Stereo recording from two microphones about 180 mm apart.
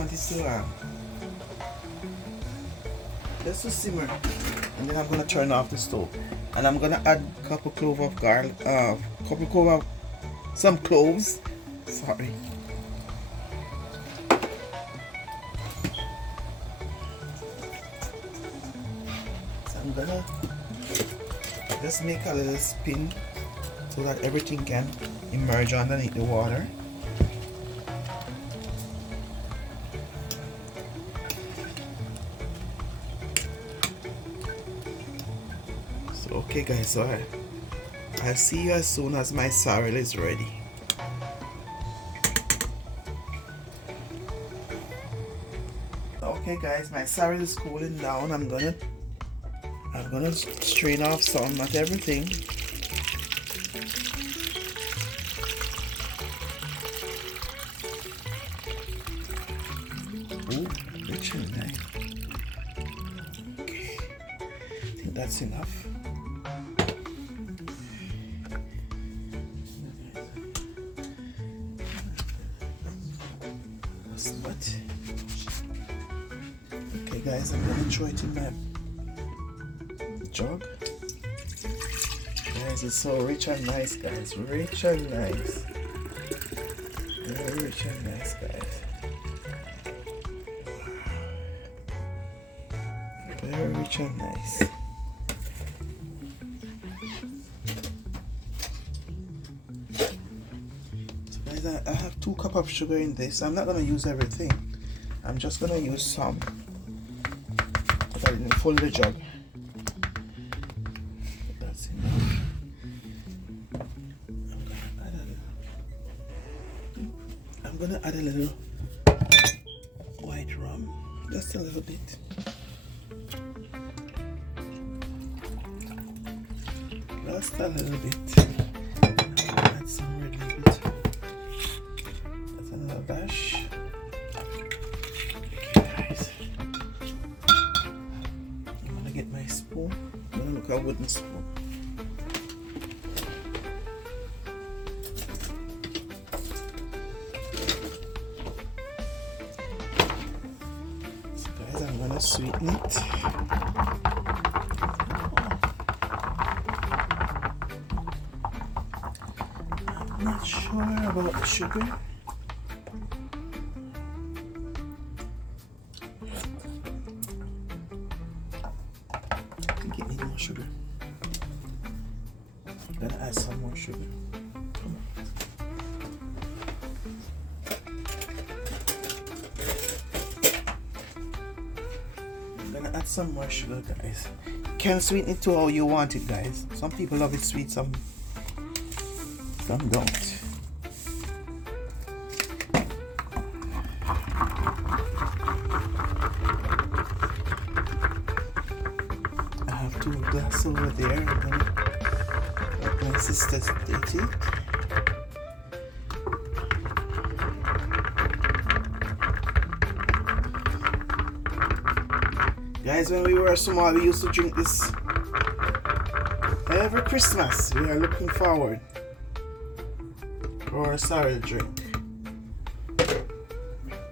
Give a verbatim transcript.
Want it to um, just to simmer, and then I'm gonna turn off the stove, and I'm gonna add a couple cloves of garlic, uh, couple cloves of some cloves. Sorry. So I'm gonna just make a little spin so that everything can emerge underneath the water. So okay guys, so I, I'll see you as soon as my sorrel is ready. Okay guys, my sorrel is cooling down. I'm gonna I'm gonna strain off some, not everything. Ooh, rich and nice. Okay, I think that's enough. But okay guys, I'm gonna throw it in my jug. Guys, it's so rich and nice, guys. Rich and nice. Very rich and nice, guys. Very rich and nice. So guys, I, I have two cups of sugar in this. I'm not gonna use everything. I'm just gonna use some. But I didn't fill the jug. That's enough. I'm gonna add a little white rum. Just a little bit. Just a little bit. Add some red liquid. That's another dash. My spoon. I'm gonna look at a wooden spoon. So guys, I'm gonna sweeten it. I'm not sure about the sugar. Sugar. I'm gonna add some more sugar. Come on. I'm gonna add some more sugar, guys. You can sweeten it to how you want it, guys. Some people love it sweet, some some don't. Two glasses over there. I'm gonna let my sisters take it. Guys, when we were small, we used to drink this every Christmas. We are looking forward for a sorrel drink.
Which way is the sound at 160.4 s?
15° right (ahead or behind).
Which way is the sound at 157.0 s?
5° right (ahead or behind).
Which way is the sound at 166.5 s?
Centre (ahead or behind).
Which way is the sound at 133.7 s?
Centre (ahead or behind).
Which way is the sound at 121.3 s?
60° left (ahead or behind).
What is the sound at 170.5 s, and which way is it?
Music, centre (ahead or behind).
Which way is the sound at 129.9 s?
Centre (ahead or behind).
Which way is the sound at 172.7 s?
Centre (ahead or behind).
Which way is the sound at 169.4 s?
Centre (ahead or behind).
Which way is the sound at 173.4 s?
Centre (ahead or behind).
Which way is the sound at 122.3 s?
Centre (ahead or behind).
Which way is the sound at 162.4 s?
Centre (ahead or behind).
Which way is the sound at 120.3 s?
45° left (ahead or behind).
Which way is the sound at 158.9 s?
Centre (ahead or behind).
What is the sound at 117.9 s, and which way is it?
Speech, 65° left (ahead or behind).